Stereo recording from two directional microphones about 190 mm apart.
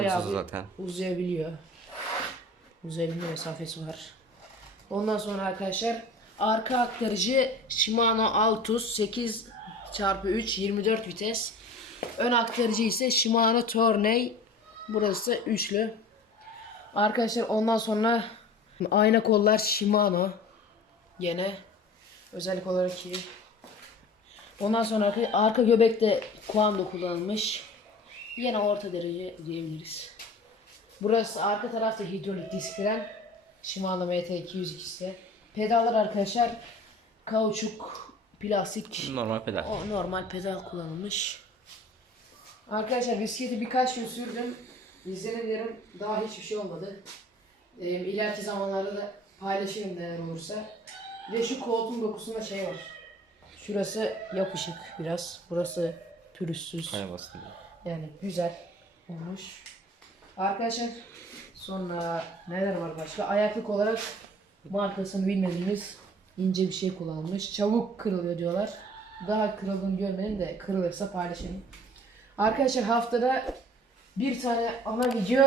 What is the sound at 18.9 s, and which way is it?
Speech, 60° left (ahead or behind).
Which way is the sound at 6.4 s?
35° left (ahead or behind).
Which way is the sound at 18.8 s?
55° left (ahead or behind).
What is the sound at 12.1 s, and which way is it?
Speech, 30° left (ahead or behind).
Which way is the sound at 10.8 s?
45° left (ahead or behind).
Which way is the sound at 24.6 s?
30° left (ahead or behind).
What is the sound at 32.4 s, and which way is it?
Speech, 45° left (ahead or behind).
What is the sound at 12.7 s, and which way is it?
Speech, 50° left (ahead or behind).